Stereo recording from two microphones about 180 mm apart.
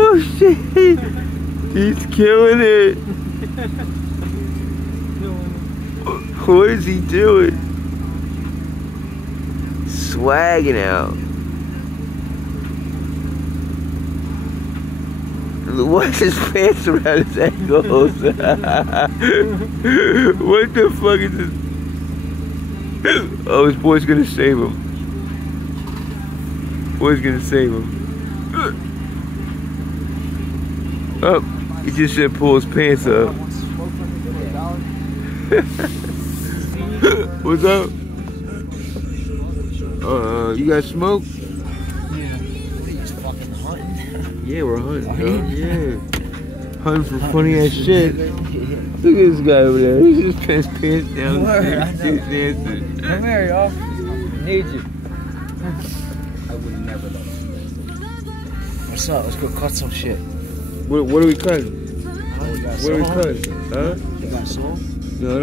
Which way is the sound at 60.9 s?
15° left (ahead or behind).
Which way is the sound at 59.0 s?
55° right (ahead or behind).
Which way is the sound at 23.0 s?
Centre (ahead or behind).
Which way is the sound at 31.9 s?
10° left (ahead or behind).